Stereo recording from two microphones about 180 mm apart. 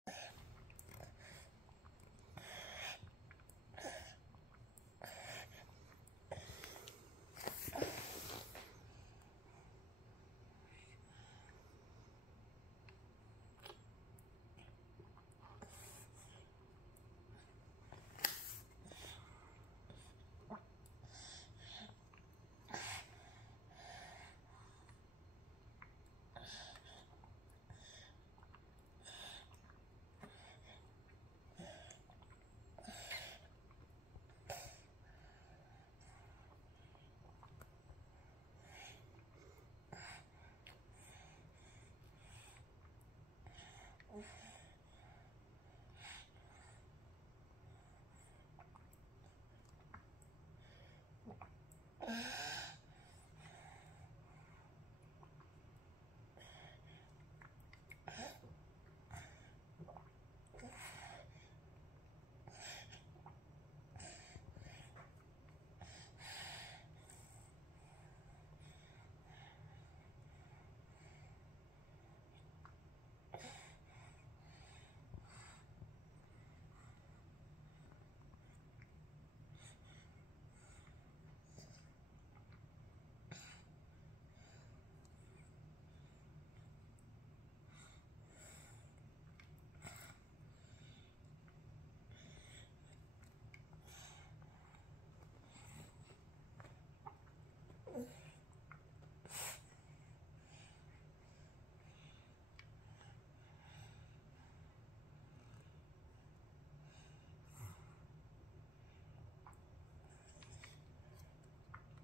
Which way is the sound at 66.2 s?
15° right (ahead or behind).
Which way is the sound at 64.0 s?
10° right (ahead or behind).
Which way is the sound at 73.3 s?
10° right (ahead or behind).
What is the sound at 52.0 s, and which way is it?
Gasp, 15° right (ahead or behind).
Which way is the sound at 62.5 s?
10° right (ahead or behind).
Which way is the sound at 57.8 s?
10° right (ahead or behind).